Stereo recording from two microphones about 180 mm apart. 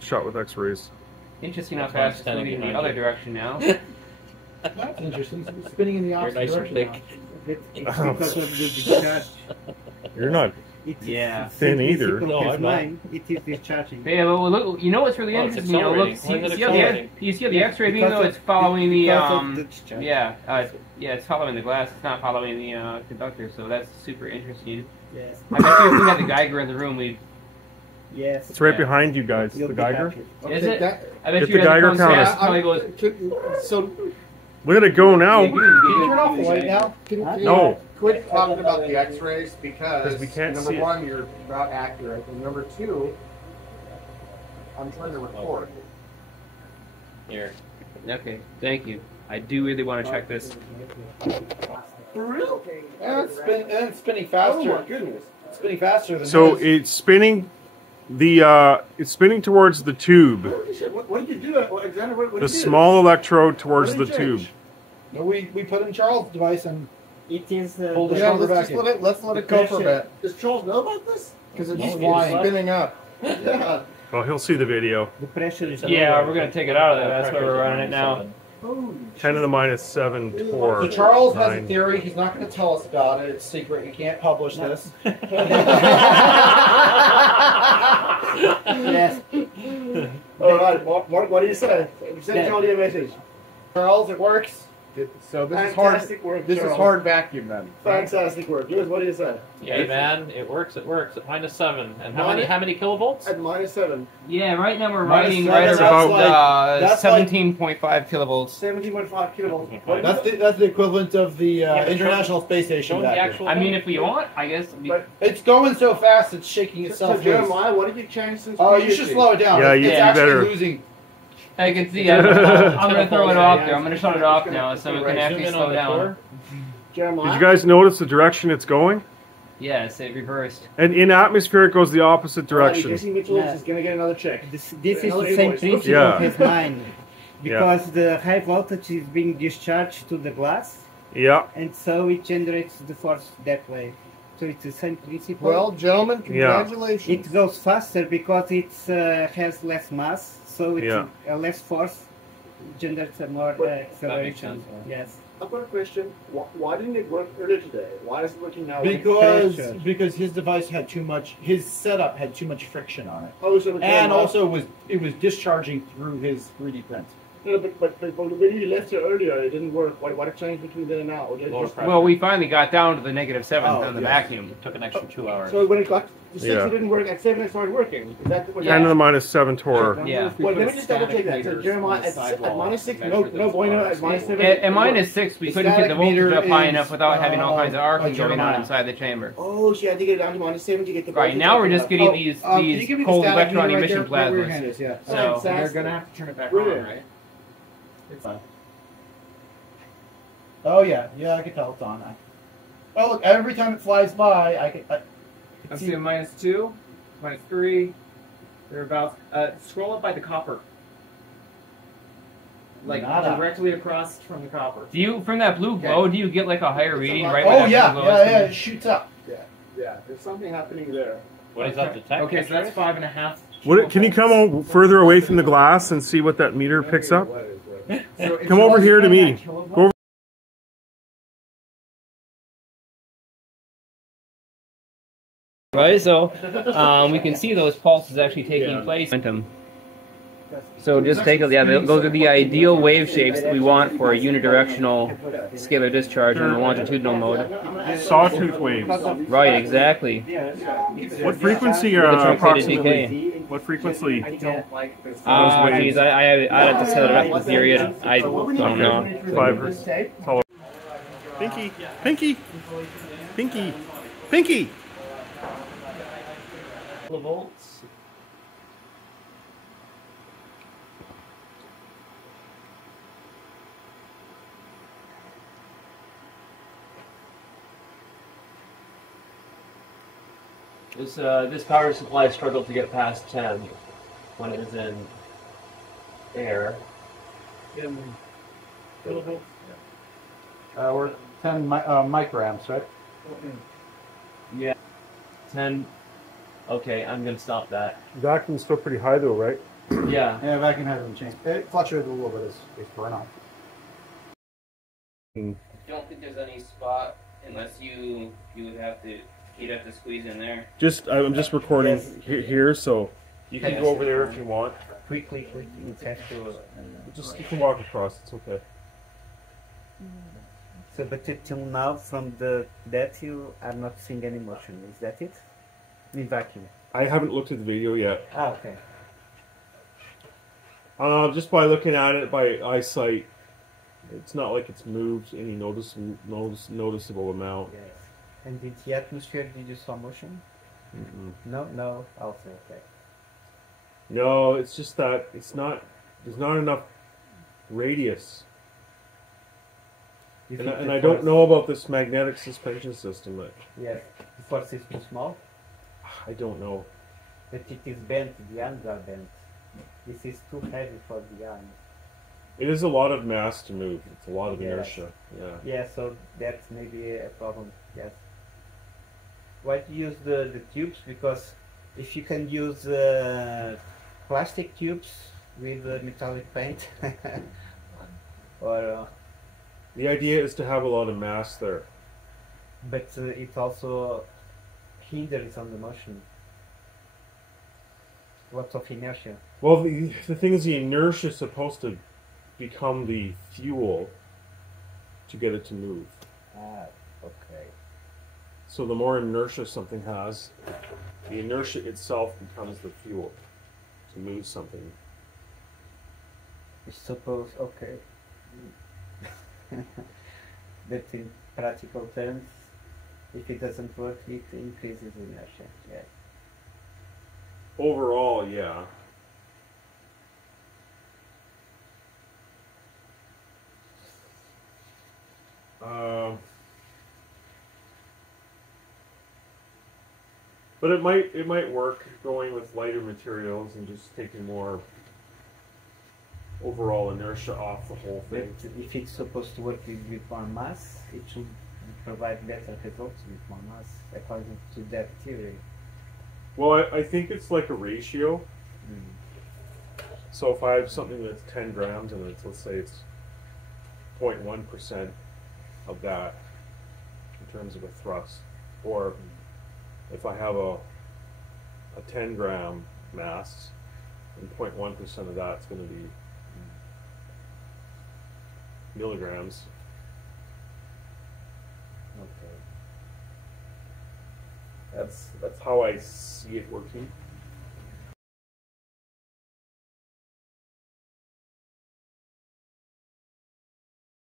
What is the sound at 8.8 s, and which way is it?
Speech, 40° right (ahead or behind).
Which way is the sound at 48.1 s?
10° right (ahead or behind).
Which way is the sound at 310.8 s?
25° right (ahead or behind).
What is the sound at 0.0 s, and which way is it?
Speech, 10° right (ahead or behind).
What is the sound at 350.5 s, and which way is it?
Speech, 25° right (ahead or behind).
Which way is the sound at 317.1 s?
25° right (ahead or behind).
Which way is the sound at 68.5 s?
20° right (ahead or behind).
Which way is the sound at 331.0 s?
25° right (ahead or behind).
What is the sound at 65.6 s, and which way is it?
Speech, 40° right (ahead or behind).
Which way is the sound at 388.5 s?
25° right (ahead or behind).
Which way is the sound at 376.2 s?
20° right (ahead or behind).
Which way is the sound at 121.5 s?
5° right (ahead or behind).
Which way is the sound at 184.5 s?
10° right (ahead or behind).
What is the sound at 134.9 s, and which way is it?
A man's voice, 35° right (ahead or behind).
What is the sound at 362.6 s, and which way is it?
Speech, 25° right (ahead or behind).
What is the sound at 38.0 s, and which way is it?
A man's voice, 20° right (ahead or behind).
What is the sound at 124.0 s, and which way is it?
Speech, 5° right (ahead or behind).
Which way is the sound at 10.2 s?
25° right (ahead or behind).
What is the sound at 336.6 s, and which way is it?
Speech, 25° right (ahead or behind).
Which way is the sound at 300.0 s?
20° right (ahead or behind).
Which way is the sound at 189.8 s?
35° right (ahead or behind).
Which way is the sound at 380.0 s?
25° right (ahead or behind).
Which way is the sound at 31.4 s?
15° right (ahead or behind).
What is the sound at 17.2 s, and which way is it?
Speech, 10° right (ahead or behind).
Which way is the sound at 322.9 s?
15° right (ahead or behind).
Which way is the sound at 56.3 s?
5° right (ahead or behind).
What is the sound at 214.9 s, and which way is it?
A man's voice, 10° right (ahead or behind).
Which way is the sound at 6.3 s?
35° right (ahead or behind).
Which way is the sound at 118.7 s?
40° right (ahead or behind).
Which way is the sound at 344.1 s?
25° right (ahead or behind).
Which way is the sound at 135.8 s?
10° right (ahead or behind).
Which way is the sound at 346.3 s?
25° right (ahead or behind).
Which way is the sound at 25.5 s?
10° right (ahead or behind).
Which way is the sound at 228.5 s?
30° right (ahead or behind).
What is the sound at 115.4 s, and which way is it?
A man's voice, 40° right (ahead or behind).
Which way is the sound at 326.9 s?
25° right (ahead or behind).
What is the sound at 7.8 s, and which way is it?
Speech, 20° right (ahead or behind).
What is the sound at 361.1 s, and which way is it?
Speech, 10° right (ahead or behind).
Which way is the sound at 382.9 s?
25° right (ahead or behind).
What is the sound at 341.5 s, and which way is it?
Speech, 25° right (ahead or behind).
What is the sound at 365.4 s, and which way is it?
Speech, 20° right (ahead or behind).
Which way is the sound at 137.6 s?
40° right (ahead or behind).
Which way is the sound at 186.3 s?
10° right (ahead or behind).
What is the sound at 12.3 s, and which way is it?
Speech, 40° right (ahead or behind).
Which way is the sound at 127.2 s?
10° right (ahead or behind).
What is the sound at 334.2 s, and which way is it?
Speech, 25° right (ahead or behind).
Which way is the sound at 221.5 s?
40° right (ahead or behind).